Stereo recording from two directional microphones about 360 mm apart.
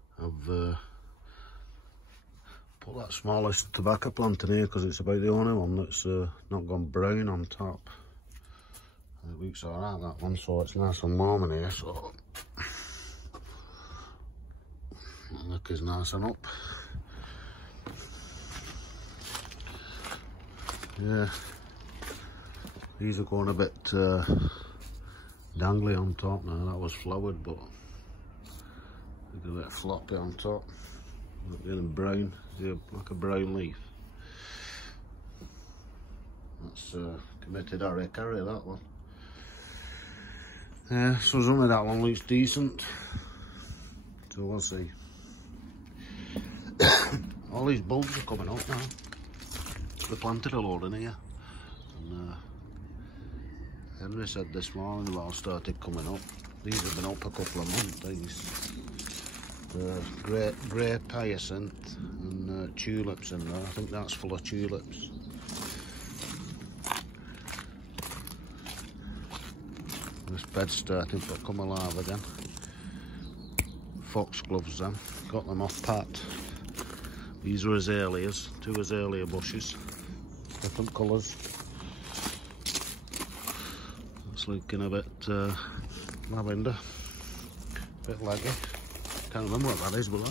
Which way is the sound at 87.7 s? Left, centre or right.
Centre.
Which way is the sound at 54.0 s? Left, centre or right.
Centre.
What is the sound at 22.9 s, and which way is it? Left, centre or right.
Speech, centre.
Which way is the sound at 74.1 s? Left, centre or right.
Centre.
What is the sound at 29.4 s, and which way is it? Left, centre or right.
Speech, centre.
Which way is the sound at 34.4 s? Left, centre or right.
Centre.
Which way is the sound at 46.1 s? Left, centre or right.
Centre.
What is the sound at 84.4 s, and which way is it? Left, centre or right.
Speech, centre.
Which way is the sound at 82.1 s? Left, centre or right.
Centre.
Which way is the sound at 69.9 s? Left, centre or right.
Centre.